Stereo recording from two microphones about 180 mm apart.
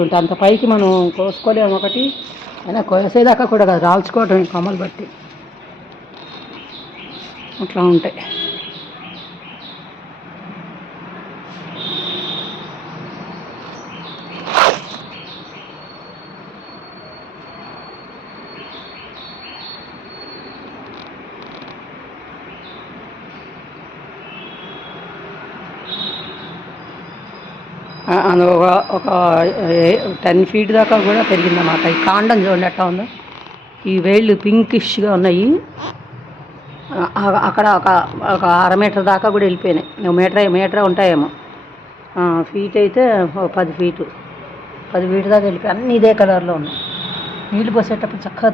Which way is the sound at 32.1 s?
5° right (ahead or behind).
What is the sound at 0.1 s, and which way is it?
Speech, 30° left (ahead or behind).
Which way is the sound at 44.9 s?
10° left (ahead or behind).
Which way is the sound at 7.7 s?
5° left (ahead or behind).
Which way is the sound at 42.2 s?
5° left (ahead or behind).